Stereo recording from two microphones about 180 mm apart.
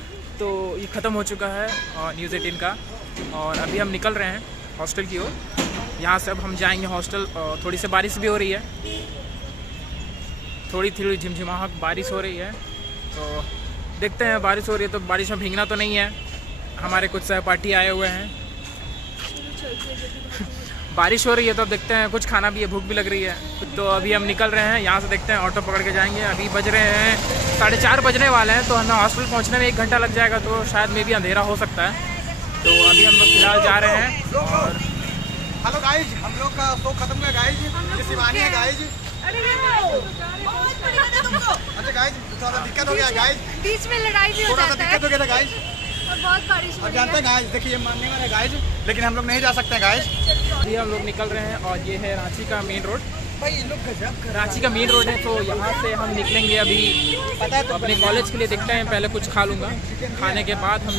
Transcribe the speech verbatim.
तो ये ख़त्म हो चुका है न्यूज़ एटीन का और अभी हम निकल रहे हैं हॉस्टल की ओर। यहाँ से अब हम जाएंगे हॉस्टल। थोड़ी सी बारिश भी हो रही है, थोड़ी थोड़ी झिमझिमाहट बारिश हो रही है। तो देखते हैं, बारिश हो रही है तो बारिश में भीगना तो नहीं है। हमारे कुछ सहपाठी आए हुए हैं। बारिश हो रही है तो अब देखते हैं, कुछ खाना भी है, भूख भी लग रही है। तो अभी हम निकल रहे हैं यहाँ से, देखते हैं ऑटो पकड़ के जाएंगे। अभी बज रहे हैं साढ़े चार बजने वाले हैं, तो हमें हॉस्टल पहुँचने में एक घंटा लग जाएगा, तो शायद में भी अंधेरा हो सकता है। तो अभी हम लोग फिलहाल जा रहे हैं। और हेलो गाइज, हम लोग का शो खत्म हुआ गाइज, ये शिवानी है गाइज। अच्छा गाइज, थोड़ा दिक्कत हो गया गाइज, बीच में लड़ाई भी हो जाता है, थोड़ा सा दिक्कत हो गया था गाइज, और बहुत बारिश हो रही है। जानते हैं गाइज, देखिए मानने वाला गाइज, लेकिन हम लोग नहीं जा सकते गाइज। अभी हम लोग निकल रहे हैं और ये है रांची का मेन रोड। भाई ये लोग रांची का मेन रोड है, तो यहाँ से हम निकलेंगे अभी पता है तो अपने कॉलेज के लिए। देखते हैं, पहले कुछ खा लूँगा, खाने के बाद हम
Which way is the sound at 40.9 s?
20° right (ahead or behind).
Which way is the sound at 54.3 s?
5° right (ahead or behind).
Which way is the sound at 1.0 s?
Centre (ahead or behind).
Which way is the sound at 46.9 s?
30° right (ahead or behind).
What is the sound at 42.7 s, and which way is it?
Speech, 20° right (ahead or behind).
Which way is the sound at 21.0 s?
15° left (ahead or behind).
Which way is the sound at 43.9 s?
5° right (ahead or behind).